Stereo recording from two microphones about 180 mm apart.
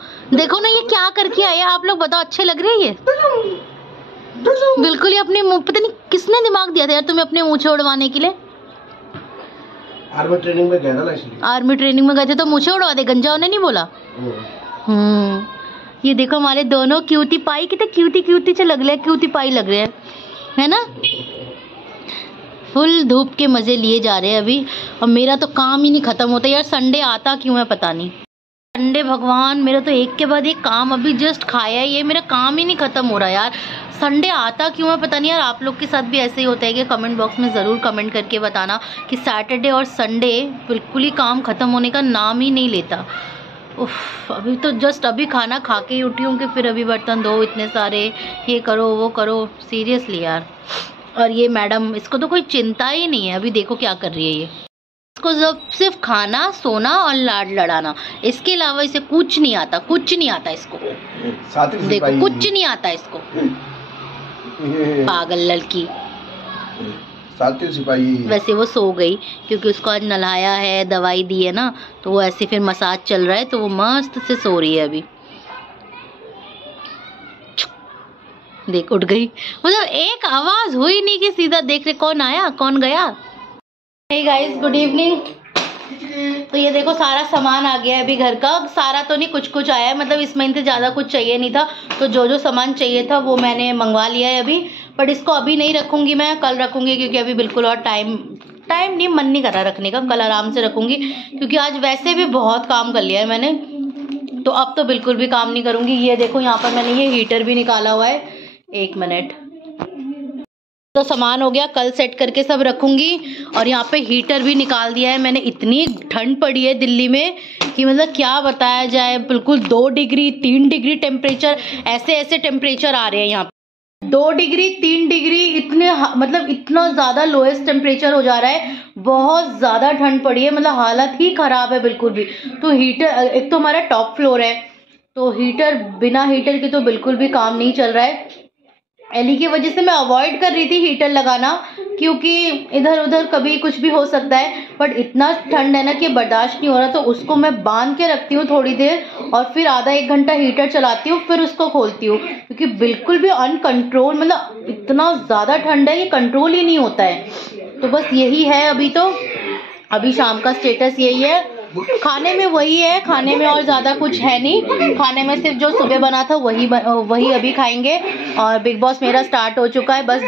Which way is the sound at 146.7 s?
20° left (ahead or behind).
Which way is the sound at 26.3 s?
5° left (ahead or behind).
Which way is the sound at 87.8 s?
15° right (ahead or behind).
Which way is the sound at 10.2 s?
20° left (ahead or behind).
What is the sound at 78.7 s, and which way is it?
A woman's voice, 5° left (ahead or behind).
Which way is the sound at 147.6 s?
Centre (ahead or behind).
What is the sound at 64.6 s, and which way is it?
A woman's voice, 20° left (ahead or behind).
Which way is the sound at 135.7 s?
Centre (ahead or behind).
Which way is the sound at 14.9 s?
20° left (ahead or behind).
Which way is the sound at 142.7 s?
10° left (ahead or behind).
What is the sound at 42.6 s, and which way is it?
A woman's voice, 5° left (ahead or behind).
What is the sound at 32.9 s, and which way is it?
A woman's voice, 20° right (ahead or behind).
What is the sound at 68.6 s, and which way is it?
A woman's voice, 20° right (ahead or behind).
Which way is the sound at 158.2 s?
20° left (ahead or behind).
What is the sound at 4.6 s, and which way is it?
A woman's voice, 20° left (ahead or behind).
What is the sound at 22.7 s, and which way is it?
A woman's voice, 15° left (ahead or behind).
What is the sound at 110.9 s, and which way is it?
A woman's voice, 5° left (ahead or behind).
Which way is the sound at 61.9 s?
Centre (ahead or behind).